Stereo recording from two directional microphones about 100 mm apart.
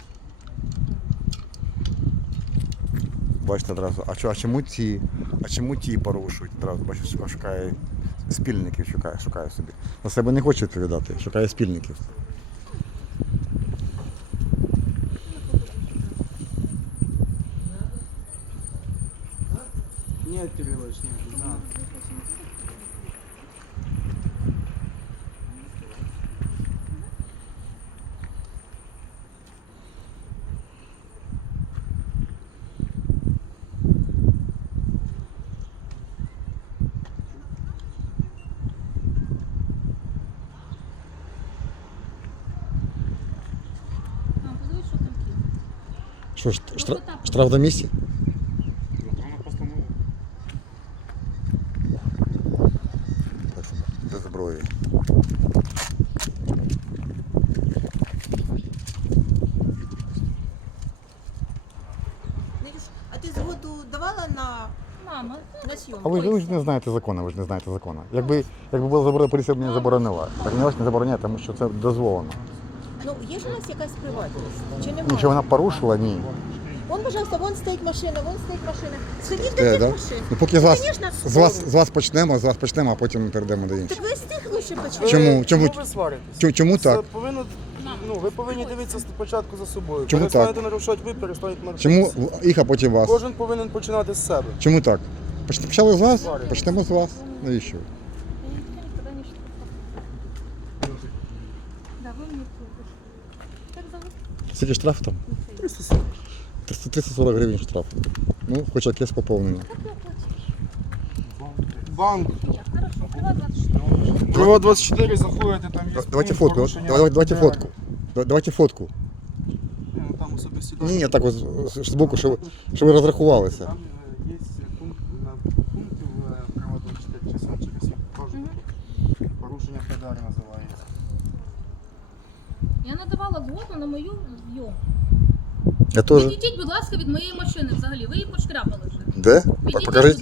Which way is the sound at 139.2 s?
35° right (ahead or behind).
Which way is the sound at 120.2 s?
60° right (ahead or behind).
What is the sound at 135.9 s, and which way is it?
Speech, 35° right (ahead or behind).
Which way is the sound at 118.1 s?
70° right (ahead or behind).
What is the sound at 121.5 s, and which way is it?
Speech, 50° right (ahead or behind).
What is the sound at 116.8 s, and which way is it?
Speech, 45° right (ahead or behind).